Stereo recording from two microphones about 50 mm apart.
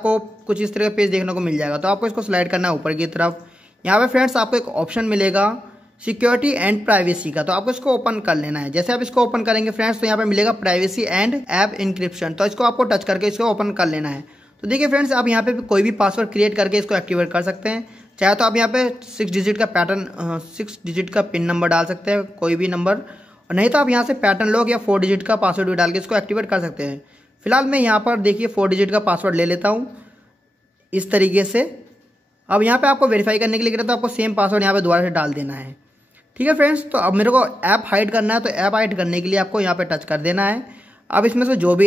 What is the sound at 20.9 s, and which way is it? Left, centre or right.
A man's voice, centre.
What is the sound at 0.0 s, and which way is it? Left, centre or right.
A man's voice, right.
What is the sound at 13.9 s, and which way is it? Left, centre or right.
A man's voice, right.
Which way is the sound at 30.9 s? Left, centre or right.
Right.